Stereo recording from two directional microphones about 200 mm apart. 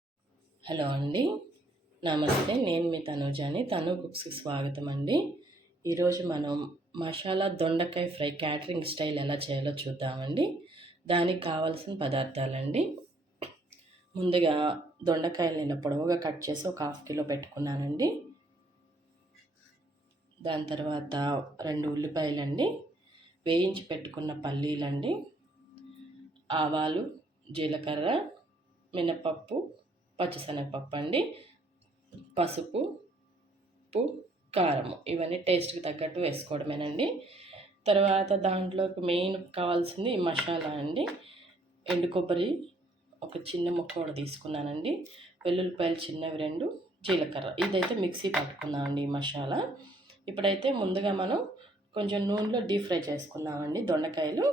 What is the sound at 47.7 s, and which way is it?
Speech, 25° right (ahead or behind).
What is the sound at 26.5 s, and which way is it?
Speech, 25° right (ahead or behind).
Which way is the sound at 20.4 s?
25° right (ahead or behind).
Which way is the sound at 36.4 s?
30° right (ahead or behind).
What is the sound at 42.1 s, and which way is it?
Speech, 25° right (ahead or behind).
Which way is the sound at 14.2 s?
25° right (ahead or behind).